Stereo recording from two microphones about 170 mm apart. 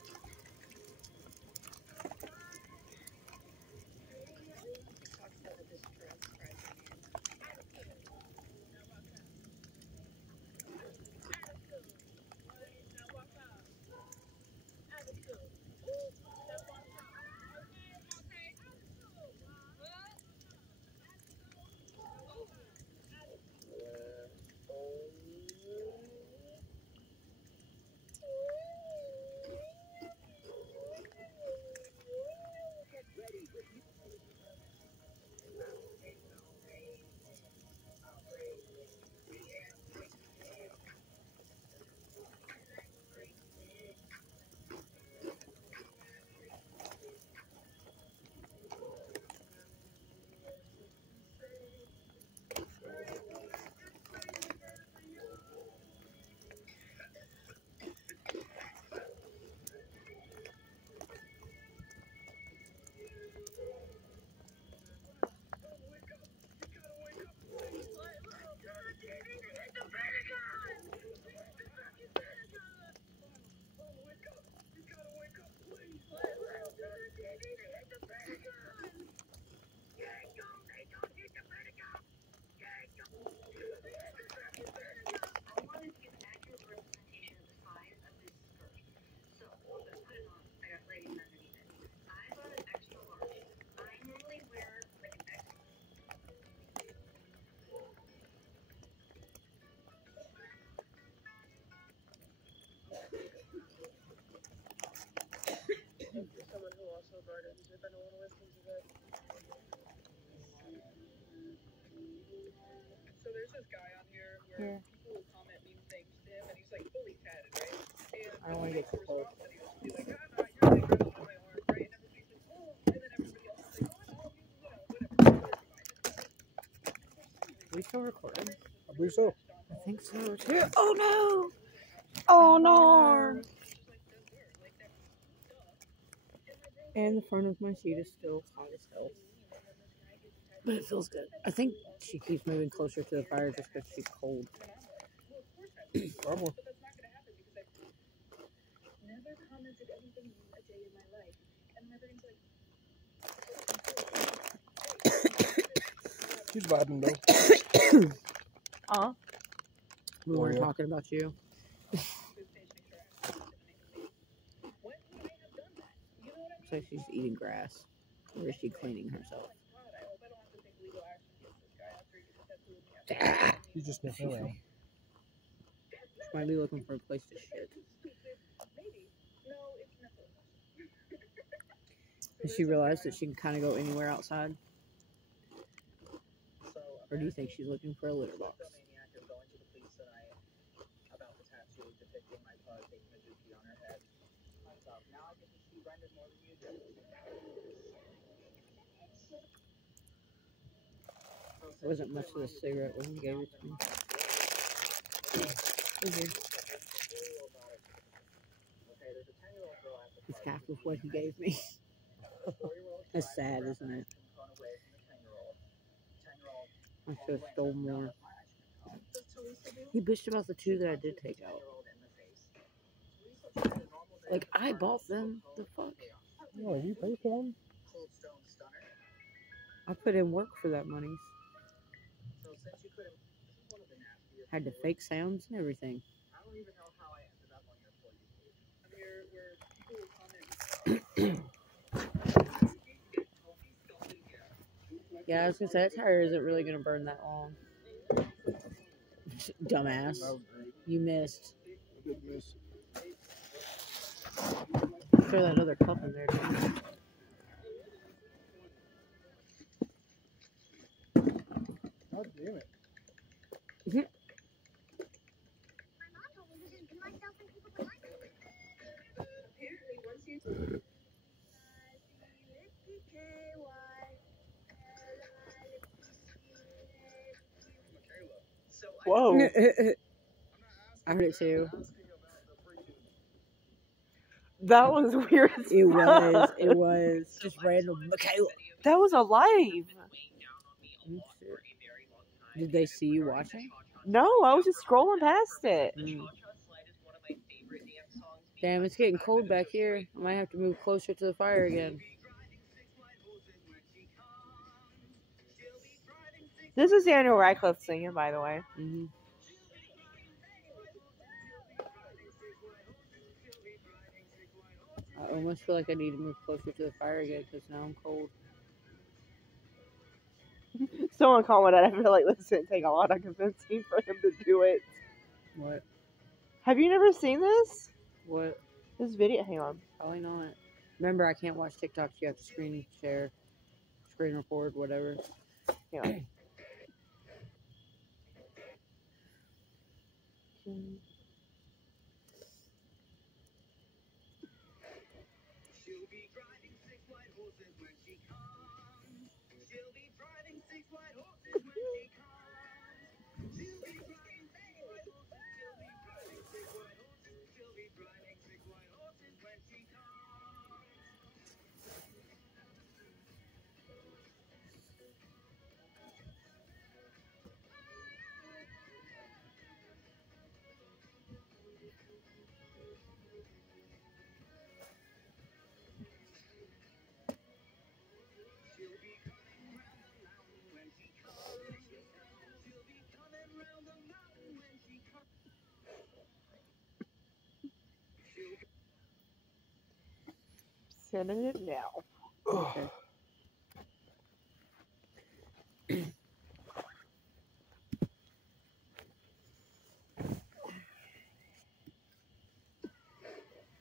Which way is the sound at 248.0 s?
70° left (ahead or behind).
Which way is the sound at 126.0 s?
55° right (ahead or behind).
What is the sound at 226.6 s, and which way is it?
Speech, 35° right (ahead or behind).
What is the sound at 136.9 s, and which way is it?
Speech, 90° right.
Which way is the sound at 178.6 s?
40° right (ahead or behind).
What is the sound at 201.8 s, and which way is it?
Speech, 60° right (ahead or behind).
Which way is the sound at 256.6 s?
35° left (ahead or behind).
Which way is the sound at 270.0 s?
5° left (ahead or behind).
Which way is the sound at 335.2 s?
70° left (ahead or behind).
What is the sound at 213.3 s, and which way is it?
Speech, 60° right (ahead or behind).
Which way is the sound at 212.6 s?
15° right (ahead or behind).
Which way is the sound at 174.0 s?
60° right (ahead or behind).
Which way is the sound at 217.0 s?
65° right (ahead or behind).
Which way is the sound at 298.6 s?
60° right (ahead or behind).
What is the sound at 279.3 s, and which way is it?
Speech, 65° right (ahead or behind).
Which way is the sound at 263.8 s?
60° right (ahead or behind).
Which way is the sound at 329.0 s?
5° left (ahead or behind).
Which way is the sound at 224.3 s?
60° right (ahead or behind).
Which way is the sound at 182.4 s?
60° right (ahead or behind).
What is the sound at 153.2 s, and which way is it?
Crumpling, 45° right (ahead or behind).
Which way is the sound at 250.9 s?
60° right (ahead or behind).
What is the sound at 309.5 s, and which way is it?
Music, 10° left (ahead or behind).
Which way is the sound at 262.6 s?
10° left (ahead or behind).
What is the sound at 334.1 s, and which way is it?
Speech, 60° right (ahead or behind).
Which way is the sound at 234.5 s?
65° right (ahead or behind).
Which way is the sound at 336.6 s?
10° left (ahead or behind).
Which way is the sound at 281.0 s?
60° right (ahead or behind).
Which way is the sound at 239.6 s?
55° right (ahead or behind).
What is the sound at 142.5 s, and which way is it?
Speech, 55° right (ahead or behind).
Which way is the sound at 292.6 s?
60° right (ahead or behind).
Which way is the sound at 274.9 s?
10° left (ahead or behind).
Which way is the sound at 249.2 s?
60° right (ahead or behind).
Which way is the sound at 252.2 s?
35° left (ahead or behind).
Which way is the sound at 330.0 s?
60° right (ahead or behind).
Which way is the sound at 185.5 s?
40° right (ahead or behind).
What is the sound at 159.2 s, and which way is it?
Chewing, 45° right (ahead or behind).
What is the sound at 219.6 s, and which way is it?
Speech, 60° right (ahead or behind).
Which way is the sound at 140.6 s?
55° right (ahead or behind).